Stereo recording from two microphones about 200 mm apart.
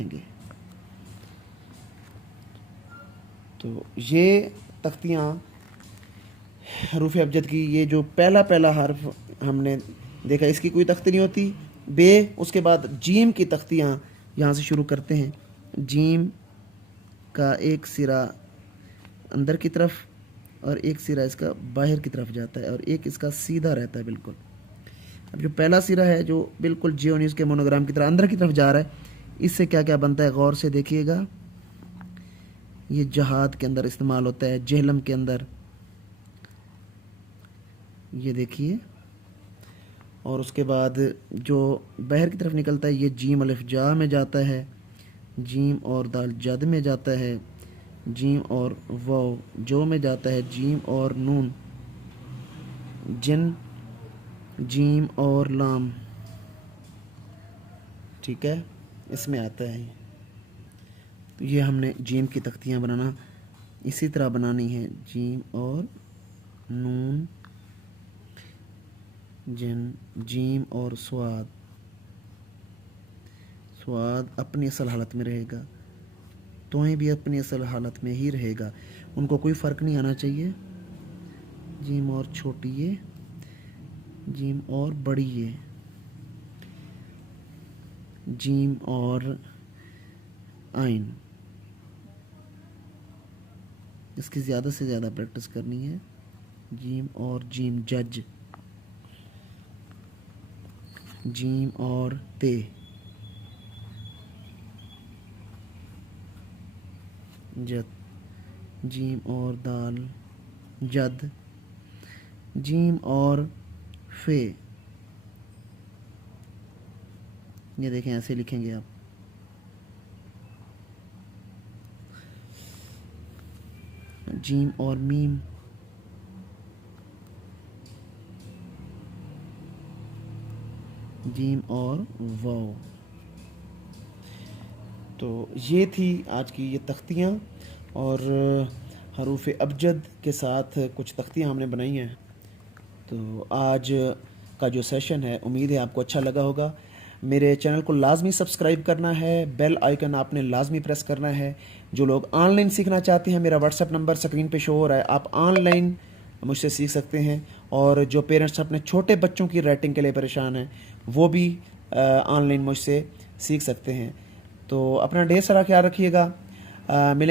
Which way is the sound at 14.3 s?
50° right (ahead or behind).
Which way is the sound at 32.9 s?
45° right (ahead or behind).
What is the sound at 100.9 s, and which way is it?
Speech, 45° right (ahead or behind).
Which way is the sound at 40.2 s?
30° right (ahead or behind).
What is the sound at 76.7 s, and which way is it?
Speech, 50° right (ahead or behind).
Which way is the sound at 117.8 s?
45° right (ahead or behind).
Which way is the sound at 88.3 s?
45° right (ahead or behind).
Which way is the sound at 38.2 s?
45° right (ahead or behind).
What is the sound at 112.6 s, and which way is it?
Speech, 45° right (ahead or behind).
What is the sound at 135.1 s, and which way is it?
Speech, 30° right (ahead or behind).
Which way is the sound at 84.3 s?
45° right (ahead or behind).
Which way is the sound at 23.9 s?
50° right (ahead or behind).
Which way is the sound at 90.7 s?
45° right (ahead or behind).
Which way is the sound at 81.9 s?
50° right (ahead or behind).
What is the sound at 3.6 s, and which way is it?
Speech, 25° right (ahead or behind).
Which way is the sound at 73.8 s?
50° right (ahead or behind).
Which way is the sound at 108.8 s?
45° right (ahead or behind).